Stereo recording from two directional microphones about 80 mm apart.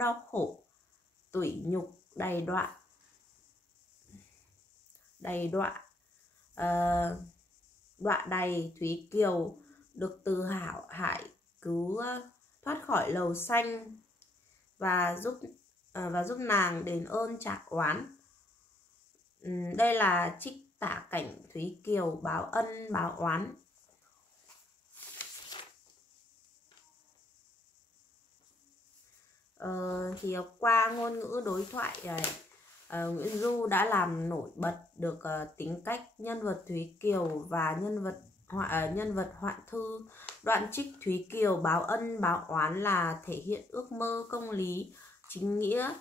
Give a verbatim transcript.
đau khổ, tủi nhục, đầy đọa, đầy đọa, uh, đọa đầy. Thúy Kiều được Từ Hảo Hải cứu uh, thoát khỏi lầu xanh và giúp uh, và giúp nàng đền ơn trả oán. um, Đây là trích tả cảnh Thúy Kiều báo ân báo oán. Uh, thì qua ngôn ngữ đối thoại này, uh, Nguyễn Du đã làm nổi bật được uh, tính cách nhân vật Thúy Kiều và nhân vật họa, uh, nhân vật Hoạn Thư. Đoạn trích Thúy Kiều báo ân báo oán là thể hiện ước mơ công lý, chính nghĩa,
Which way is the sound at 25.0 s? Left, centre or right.
Left.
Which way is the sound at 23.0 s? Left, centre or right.
Left.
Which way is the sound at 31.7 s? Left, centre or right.
Left.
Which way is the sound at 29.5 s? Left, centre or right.
Left.